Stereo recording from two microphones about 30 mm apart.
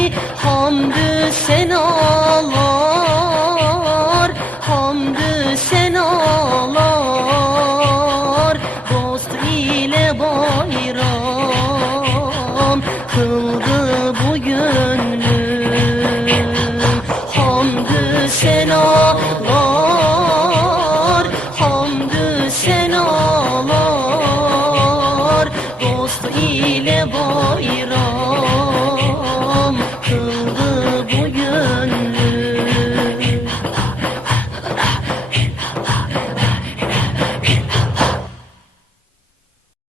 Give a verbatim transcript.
Hamdü senalar, hamdü senalar, dost ile bayram kıldı bu gönlüm. Hamdü senalar, hamdü senalar, dost ile bayram kıldı bu gönlüm.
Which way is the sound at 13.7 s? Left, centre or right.
Left.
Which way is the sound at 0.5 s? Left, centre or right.
Left.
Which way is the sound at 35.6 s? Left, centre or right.
Left.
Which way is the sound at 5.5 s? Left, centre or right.
Left.